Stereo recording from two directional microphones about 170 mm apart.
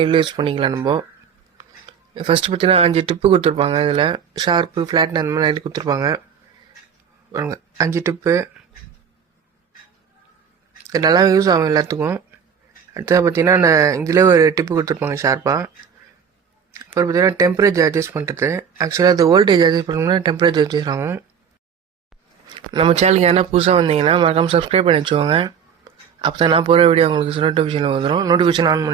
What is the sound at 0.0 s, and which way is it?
Speech, 30° right (ahead or behind).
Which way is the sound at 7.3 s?
20° right (ahead or behind).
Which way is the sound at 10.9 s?
25° right (ahead or behind).